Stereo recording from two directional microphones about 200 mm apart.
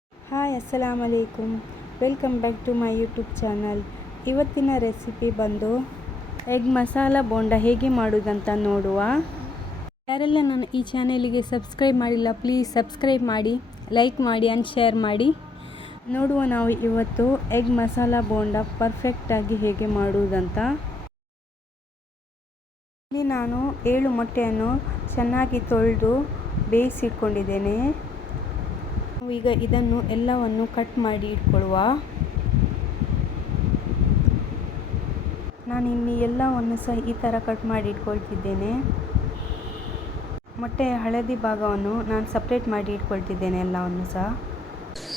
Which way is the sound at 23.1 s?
15° left (ahead or behind).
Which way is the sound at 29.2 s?
25° left (ahead or behind).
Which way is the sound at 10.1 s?
25° left (ahead or behind).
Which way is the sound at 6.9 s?
5° left (ahead or behind).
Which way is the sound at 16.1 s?
10° left (ahead or behind).